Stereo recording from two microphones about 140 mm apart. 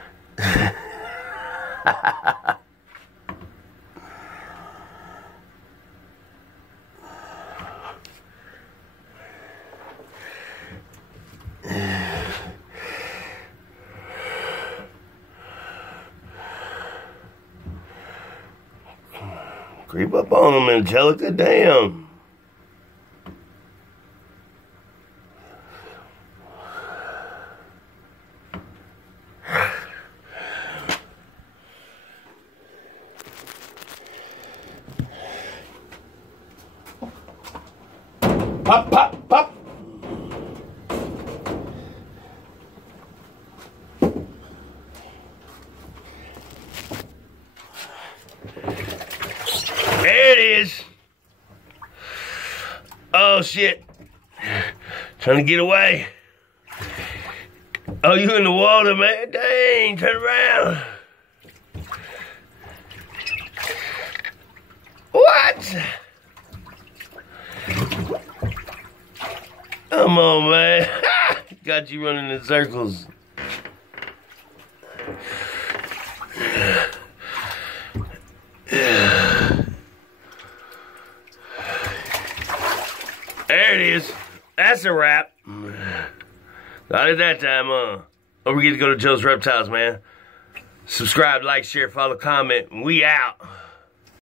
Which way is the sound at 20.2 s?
15° right (ahead or behind).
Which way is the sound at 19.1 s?
15° right (ahead or behind).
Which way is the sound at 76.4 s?
15° left (ahead or behind).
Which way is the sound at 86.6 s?
10° left (ahead or behind).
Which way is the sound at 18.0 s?
15° right (ahead or behind).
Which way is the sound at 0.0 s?
15° right (ahead or behind).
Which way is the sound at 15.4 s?
15° right (ahead or behind).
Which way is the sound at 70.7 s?
10° left (ahead or behind).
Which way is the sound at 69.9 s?
10° left (ahead or behind).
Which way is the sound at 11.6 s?
20° right (ahead or behind).